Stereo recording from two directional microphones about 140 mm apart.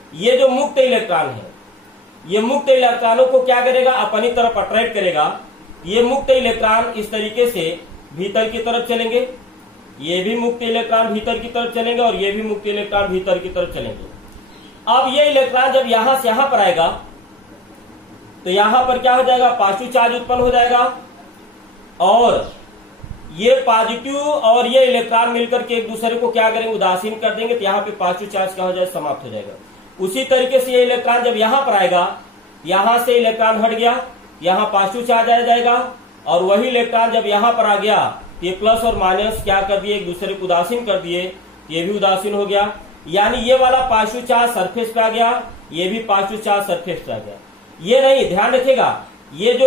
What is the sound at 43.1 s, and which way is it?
A man's voice, 45° left (ahead or behind).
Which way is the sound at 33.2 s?
45° left (ahead or behind).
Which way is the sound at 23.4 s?
45° left (ahead or behind).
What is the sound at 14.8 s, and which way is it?
Speech, 45° left (ahead or behind).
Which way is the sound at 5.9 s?
45° left (ahead or behind).